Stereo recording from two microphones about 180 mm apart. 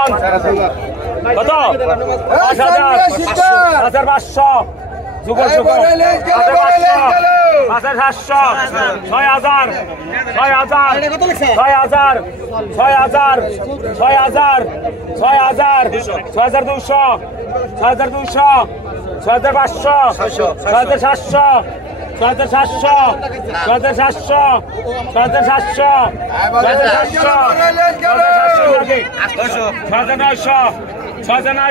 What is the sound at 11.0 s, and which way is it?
Speech, 60° left (ahead or behind).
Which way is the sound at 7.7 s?
15° left (ahead or behind).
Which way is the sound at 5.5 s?
30° right (ahead or behind).